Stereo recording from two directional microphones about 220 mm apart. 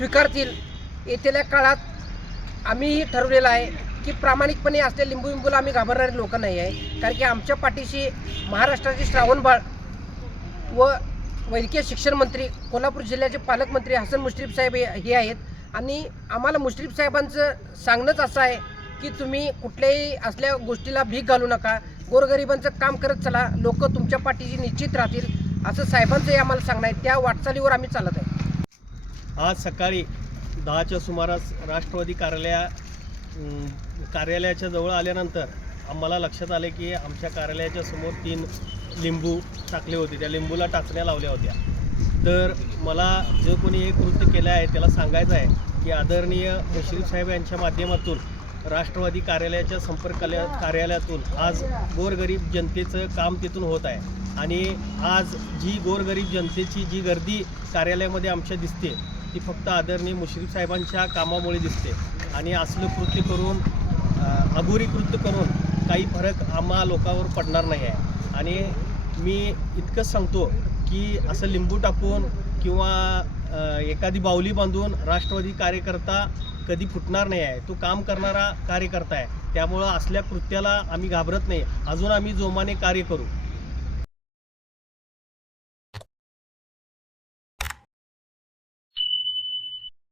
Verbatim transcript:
स्वीकारतील. येत्या काळात आम्हीही ठरवलेलं आहे की प्रामाणिकपणे असले लिंबू लिंबूला आम्ही घाबरणारे लोक नाही आहे, कारण की आमच्या पाठीशी महाराष्ट्राचे श्रावणबाळ व वैद्यकीय शिक्षण मंत्री, कोल्हापूर जिल्ह्याचे पालकमंत्री हसन मुश्रीफ साहेब हे आहेत. आणि आम्हाला मुश्रीफ साहेबांचं सांगणंच असं आहे की तुम्ही कुठल्याही असल्या गोष्टीला भीक घालू नका, गोरगरिबांचं काम करत चला, लोक तुमच्या पाठीशी निश्चित राहतील, असं साहेबांचंही आम्हाला सांगणं आहे. त्या वाटचालीवर आम्ही चालत आहे. आज सकाळी दहाच्या सुमारास राष्ट्रवादी कार्यालया कार्यालयाच्या जवळ आल्यानंतर आम्हाला लक्षात आले की आमच्या कार्यालयाच्या समोर तीन लिंबू टाकले होते, त्या लिंबूला टाचण्या लावल्या होत्या. तर मला जो कोणी हे कृत्य केलं आहे त्याला सांगायचं आहे की आदरणीय मुश्रीफ साहेब यांच्या माध्यमातून राष्ट्रवादी कार्यालयाच्या संपर्क कार्यालयातून आज गोरगरीब जनतेचं काम तिथून होत आहे. आणि आज जी गोरगरीब जनतेची जी गर्दी कार्यालयामध्ये आमच्या दिसते ती फक्त आदरणीय मुश्रीफ साहेबांच्या कामामुळे दिसते. आणि असलं कृत्य करून अघोरी कृत्य करून काही फरक आम्हा लोकांवर पडणार नाही आहे. आणि मी इतकंच सांगतो की असं लिंबू टाकून किंवा एखादी बाहुली बांधून राष्ट्रवादी कार्यकर्ता कधी फुटणार नाही आहे. तो काम करणारा कार्यकर्ता आहे, त्यामुळं असल्या कृत्याला आम्ही घाबरत नाही. अजून आम्ही जोमाने कार्य करू.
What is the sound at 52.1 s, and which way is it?
Speech, 35° left (ahead or behind).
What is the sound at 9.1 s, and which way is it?
Speech, 5° left (ahead or behind).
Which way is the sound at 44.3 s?
35° left (ahead or behind).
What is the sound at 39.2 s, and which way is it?
Speech, 25° left (ahead or behind).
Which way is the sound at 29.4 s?
35° left (ahead or behind).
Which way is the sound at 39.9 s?
35° left (ahead or behind).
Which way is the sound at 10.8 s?
5° right (ahead or behind).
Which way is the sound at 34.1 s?
35° left (ahead or behind).